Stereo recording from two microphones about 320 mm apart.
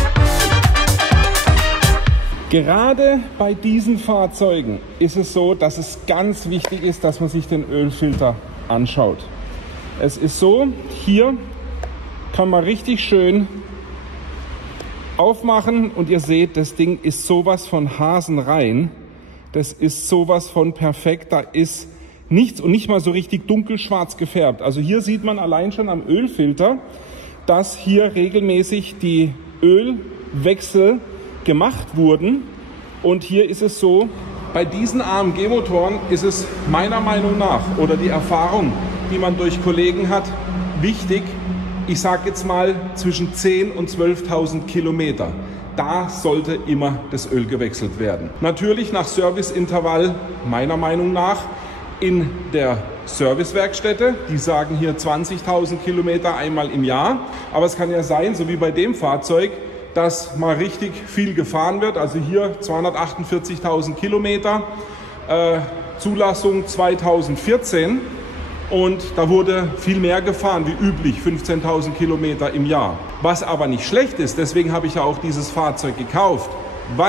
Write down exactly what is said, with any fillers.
Gerade bei diesen Fahrzeugen ist es so, dass es ganz wichtig ist, dass man sich den Ölfilter anschaut. Es ist so, hier kann man richtig schön aufmachen und ihr seht, das Ding ist sowas von hasenrein. Das ist sowas von perfekt. Da ist nichts und nicht mal so richtig dunkelschwarz gefärbt. Also hier sieht man allein schon am Ölfilter, dass hier regelmäßig die Ölwechsel gemacht wurden. Und hier ist es so, bei diesen A M G-Motoren ist es meiner Meinung nach oder die Erfahrung, die man durch Kollegen hat, wichtig, ich sage jetzt mal zwischen zehntausend und zwölftausend Kilometer. Da sollte immer das Öl gewechselt werden. Natürlich nach Serviceintervall, meiner Meinung nach, in der Servicewerkstätte. Die sagen hier zwanzigtausend Kilometer einmal im Jahr. Aber es kann ja sein, so wie bei dem Fahrzeug, dass mal richtig viel gefahren wird. Also hier zweihundertachtundvierzigtausend Kilometer, äh, Zulassung zweitausendvierzehn. Und da wurde viel mehr gefahren wie üblich, fünfzehntausend Kilometer im Jahr. Was aber nicht schlecht ist, deswegen habe ich ja auch dieses Fahrzeug gekauft,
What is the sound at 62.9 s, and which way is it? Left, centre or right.
A man's voice, centre.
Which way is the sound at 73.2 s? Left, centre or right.
Centre.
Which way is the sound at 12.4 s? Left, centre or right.
Right.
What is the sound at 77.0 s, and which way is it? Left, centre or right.
A man's voice, centre.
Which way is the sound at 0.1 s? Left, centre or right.
Centre.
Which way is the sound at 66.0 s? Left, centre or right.
Centre.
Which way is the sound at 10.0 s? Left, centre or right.
Right.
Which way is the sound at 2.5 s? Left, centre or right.
Right.